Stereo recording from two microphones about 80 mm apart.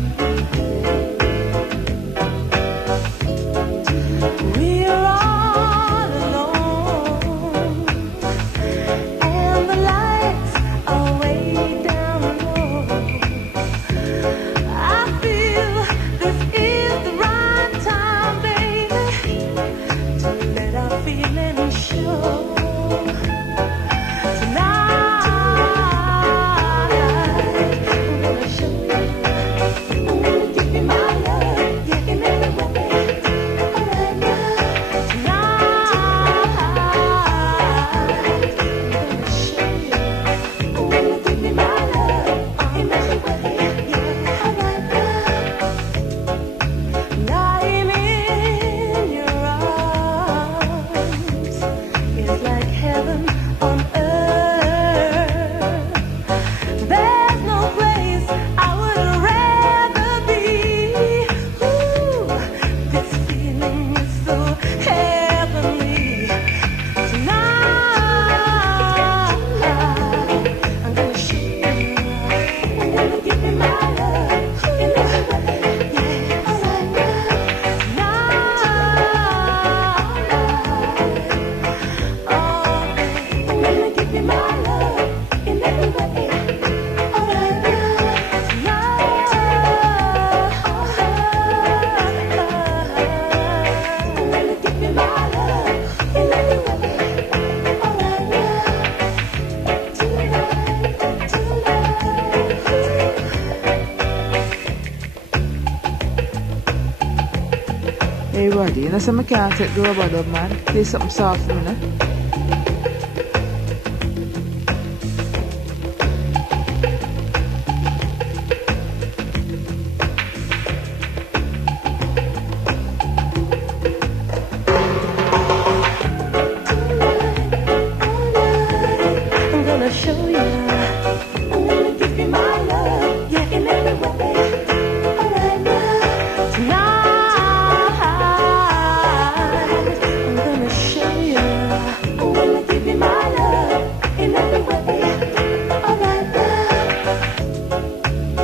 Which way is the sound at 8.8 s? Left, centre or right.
Right.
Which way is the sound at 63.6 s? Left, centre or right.
Right.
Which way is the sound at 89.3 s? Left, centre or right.
Right.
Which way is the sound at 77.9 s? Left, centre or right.
Right.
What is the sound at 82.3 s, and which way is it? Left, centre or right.
Music, right.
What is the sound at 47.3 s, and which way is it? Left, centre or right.
Music, right.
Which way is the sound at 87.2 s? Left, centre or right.
Right.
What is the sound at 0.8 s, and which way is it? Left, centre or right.
Music, right.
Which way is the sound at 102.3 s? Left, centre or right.
Right.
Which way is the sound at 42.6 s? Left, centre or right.
Right.